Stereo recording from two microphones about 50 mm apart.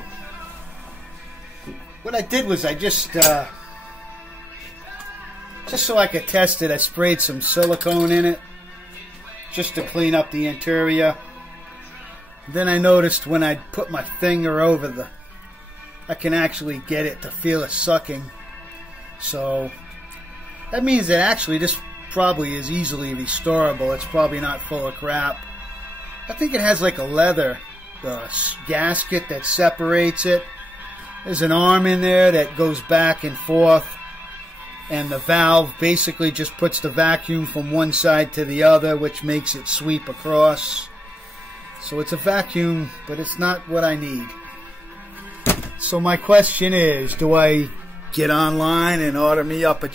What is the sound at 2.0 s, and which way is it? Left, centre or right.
Speech, centre.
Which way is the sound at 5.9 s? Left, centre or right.
Right.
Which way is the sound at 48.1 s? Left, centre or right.
Centre.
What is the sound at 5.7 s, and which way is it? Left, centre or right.
Speech, centre.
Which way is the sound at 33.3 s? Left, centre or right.
Centre.